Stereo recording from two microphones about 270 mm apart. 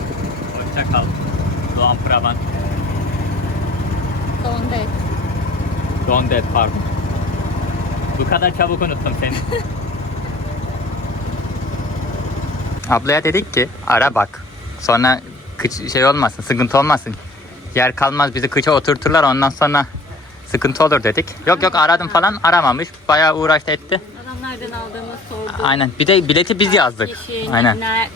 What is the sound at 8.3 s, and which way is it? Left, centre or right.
Speech, left.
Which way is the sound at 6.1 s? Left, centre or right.
Left.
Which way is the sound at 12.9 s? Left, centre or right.
Centre.